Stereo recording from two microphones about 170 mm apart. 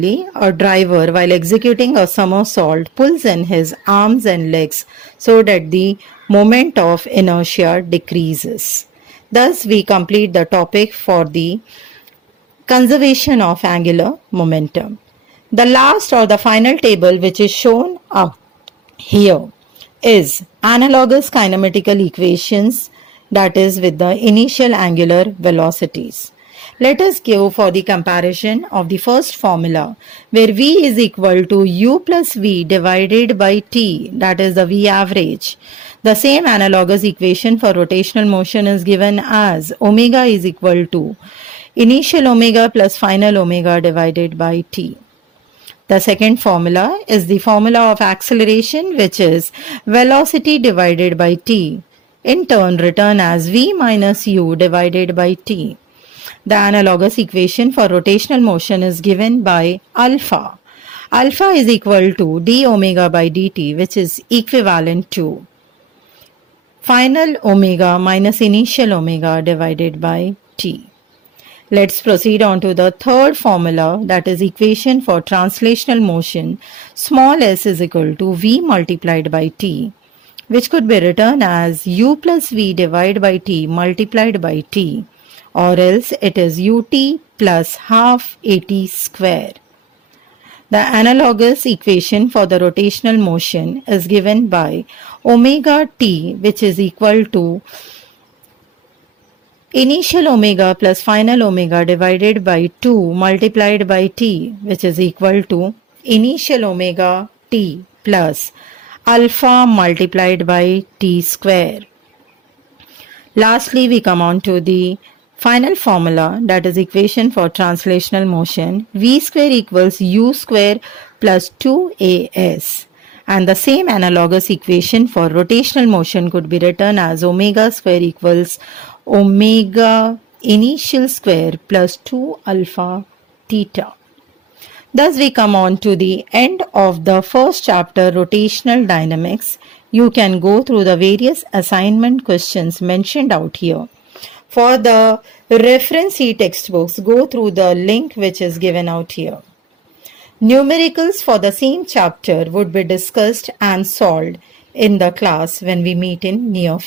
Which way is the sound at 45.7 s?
45° right (ahead or behind).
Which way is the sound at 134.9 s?
50° right (ahead or behind).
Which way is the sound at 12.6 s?
50° right (ahead or behind).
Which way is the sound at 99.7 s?
50° right (ahead or behind).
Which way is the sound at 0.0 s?
55° right (ahead or behind).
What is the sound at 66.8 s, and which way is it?
Speech, 50° right (ahead or behind).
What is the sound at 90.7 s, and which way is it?
Speech, 50° right (ahead or behind).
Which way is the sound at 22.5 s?
30° right (ahead or behind).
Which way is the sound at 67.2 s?
45° right (ahead or behind).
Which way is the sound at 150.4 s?
45° right (ahead or behind).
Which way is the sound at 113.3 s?
55° right (ahead or behind).